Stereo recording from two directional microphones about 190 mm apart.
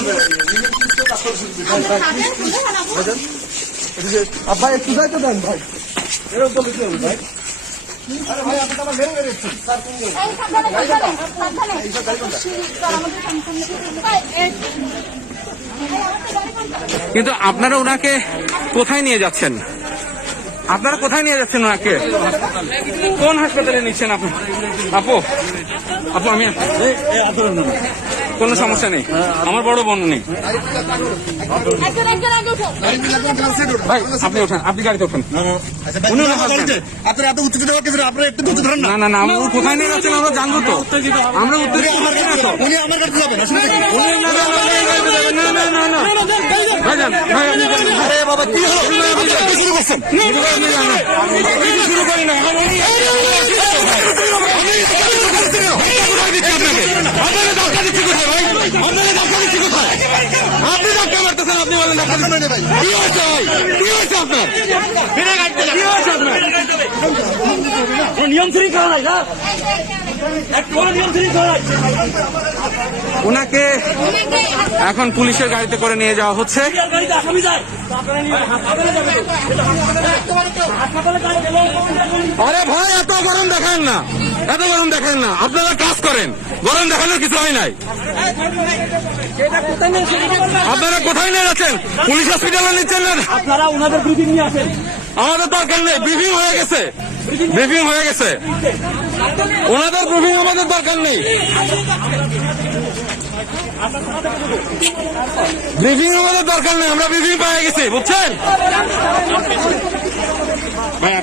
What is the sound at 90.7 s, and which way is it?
A man's voice, centre (ahead or behind).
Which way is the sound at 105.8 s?
25° right (ahead or behind).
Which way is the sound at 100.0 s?
25° right (ahead or behind).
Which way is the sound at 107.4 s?
Centre (ahead or behind).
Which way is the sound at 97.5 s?
Centre (ahead or behind).